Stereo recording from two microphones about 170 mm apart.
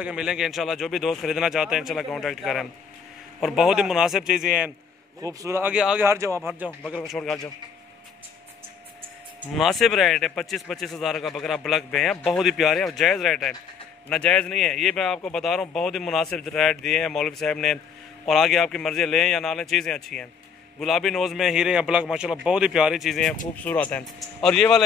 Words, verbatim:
मिलेंगे इंशाल्लाह। जो भी दोस्त खरीदना चाहते हैं इंशाल्लाह कांटेक्ट करें। और बहुत ही मुनासिब चीज़ें हैं, खूबसूरत। आगे आगे हट जाओ, आप हट जाओ, बकरे को छोड़ कर जाओ। मुनासिब रेट है, पच्चीस पच्चीस हज़ार का बकरा ब्लैक पे है, बहुत ही प्यारे और जायज़ रेट है, नाजायज़ नहीं है। ये मैं आपको बता रहा हूँ, बहुत ही मुनासिब रेट दिए हैं मौलवी साहब ने। और आगे आपकी मर्ज़ी लें या ना लें, चीज़ें अच्छी हैं। गुलाबी नोज़ में हीरे या ब्लैक माशाल्लाह बहुत ही प्यारी चीज़ें हैं, खूबसूरत हैं। और ये वाले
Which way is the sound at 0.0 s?
5° right (ahead or behind).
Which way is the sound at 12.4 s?
Centre (ahead or behind).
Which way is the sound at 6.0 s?
15° right (ahead or behind).